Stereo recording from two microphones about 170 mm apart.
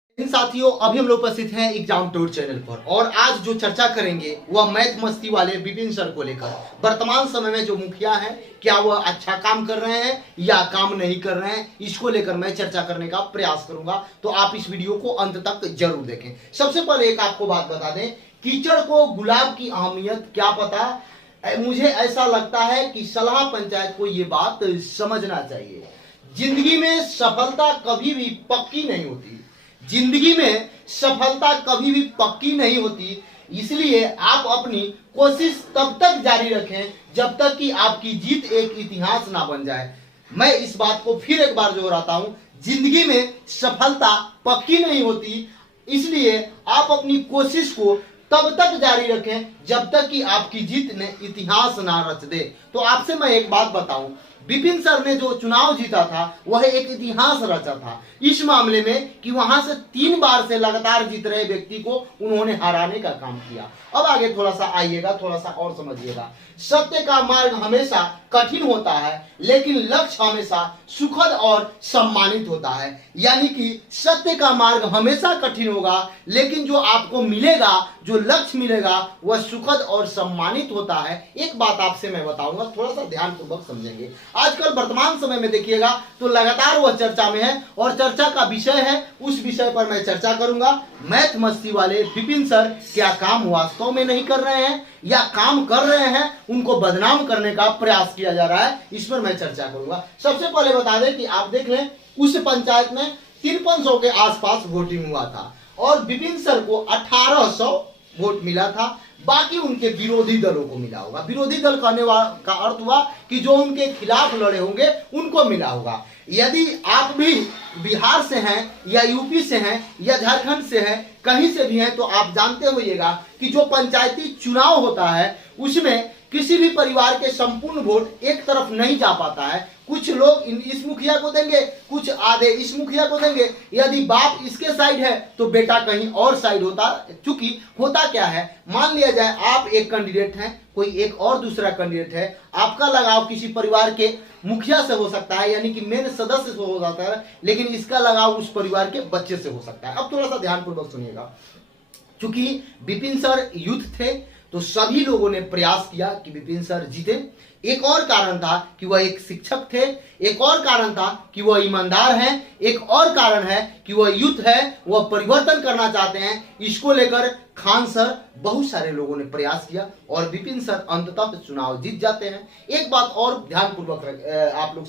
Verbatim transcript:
साथियों, अभी हम लोग उपस्थित हैं एग्जाम टूर चैनल पर और आज जो चर्चा करेंगे वह मैथ मस्ती वाले विपिन सर को लेकर। वर्तमान समय में जो मुखिया हैं, क्या वह अच्छा काम कर रहे हैं या काम नहीं कर रहे हैं, इसको लेकर मैं चर्चा करने का प्रयास करूंगा। तो आप इस वीडियो को अंत तक जरूर देखें। सबसे पहले एक आपको बात बता दें, कीचड़ को गुलाब की अहमियत क्या पता? मुझे ऐसा लगता है कि सलाह पंचायत को ये बात समझना चाहिए। जिंदगी में सफलता कभी भी पक्की नहीं होती, जिंदगी में सफलता कभी भी पक्की नहीं होती। इसलिए आप अपनी कोशिश तब तक जारी रखें जब तक कि आपकी जीत एक इतिहास ना बन जाए। मैं इस बात को फिर एक बार दोहराता हूं, जिंदगी में सफलता पक्की नहीं होती, इसलिए आप अपनी कोशिश को तब तक जारी रखें जब तक कि आपकी जीत ने इतिहास ना रच दे। तो आपसे मैं एक बात बताऊं, विपिन सर ने जो चुनाव जीता था वह एक इतिहास रचा था इस मामले में कि वहां से तीन बार से लगातार जीत रहे व्यक्ति को उन्होंने हराने का काम किया। अब आगे थोड़ा सा आइएगा, थोड़ा सा और समझिएगा। सत्य का मार्ग हमेशा कठिन होता है, लेकिन लक्ष्य हमेशा सुखद और सम्मानित होता है। यानी कि सत्य का मार्ग हमेशा कठिन होगा, लेकिन जो आपको मिलेगा, जो लक्ष्य मिलेगा, वह सुखद और सम्मानित होता है। एक बात आपसे मैं बताऊंगा, थोड़ा सा ध्यानपूर्वक समझेंगे। आजकल वर्तमान समय में देखिएगा तो लगातार वह चर्चा में है और चर्चा का विषय है, उस विषय पर मैं चर्चा करूंगा। मैथ मस्ती वाले विपिन सर क्या काम वास्तव में नहीं कर रहे हैं या काम कर रहे हैं, उनको बदनाम करने का प्रयास किया जा रहा है, इस पर मैं चर्चा करूंगा। सबसे पहले बता दें कि आप देख लें, उस पंचायत में तिरपन सौ के आसपास वोटिंग हुआ था और विपिन सर को अठारह सौ वोट मिला था। बाकी उनके विरोधी दलों को मिला होगा। विरोधी दल कहने का अर्थ हुआ कि जो उनके खिलाफ लड़े होंगे उनको मिला होगा। यदि आप भी बिहार से हैं या यूपी से हैं या झारखंड से हैं, कहीं से भी हैं, तो आप जानते होइएगा कि जो पंचायती चुनाव होता है उसमें किसी भी परिवार के संपूर्ण वोट एक तरफ नहीं जा पाता है। कुछ लोग इस मुखिया को देंगे, कुछ आधे इस मुखिया को देंगे। यदि बाप इसके साइड है तो बेटा कहीं और साइड होता। चूंकि होता क्या है, मान लिया जाए आप एक कैंडिडेट हैं, कोई एक और दूसरा कैंडिडेट है, आपका लगाव किसी परिवार के मुखिया से हो सकता है, यानी कि मेन सदस्य से हो जाता है, लेकिन इसका लगाव उस परिवार के बच्चे से हो सकता है। अब थोड़ा सा ध्यानपूर्वक सुनिएगा। चूंकि विपिन सर यूथ थे तो सभी लोगों ने प्रयास किया कि विपिन सर जीते। एक और कारण था कि वह एक शिक्षक थे, एक और कारण था कि वह ईमानदार हैं, एक और कारण है कि वह यूथ है, वह परिवर्तन करना चाहते हैं। इसको लेकर खान सर, बहुत सारे लोगों ने प्रयास किया और विपिन सर अंततः चुनाव जीत जाते हैं। एक बात और ध्यानपूर्वक आप लोग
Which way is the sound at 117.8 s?
15° right (ahead or behind).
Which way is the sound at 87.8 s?
10° right (ahead or behind).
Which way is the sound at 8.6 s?
Centre (ahead or behind).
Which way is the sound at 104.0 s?
25° right (ahead or behind).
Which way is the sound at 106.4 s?
30° right (ahead or behind).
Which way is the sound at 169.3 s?
10° right (ahead or behind).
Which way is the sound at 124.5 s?
10° right (ahead or behind).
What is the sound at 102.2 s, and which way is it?
Speech, 30° right (ahead or behind).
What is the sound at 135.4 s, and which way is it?
Speech, 15° right (ahead or behind).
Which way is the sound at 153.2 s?
10° right (ahead or behind).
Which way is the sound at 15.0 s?
Centre (ahead or behind).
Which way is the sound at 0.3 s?
Centre (ahead or behind).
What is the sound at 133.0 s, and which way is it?
Speech, 15° right (ahead or behind).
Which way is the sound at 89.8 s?
20° right (ahead or behind).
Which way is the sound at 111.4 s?
15° right (ahead or behind).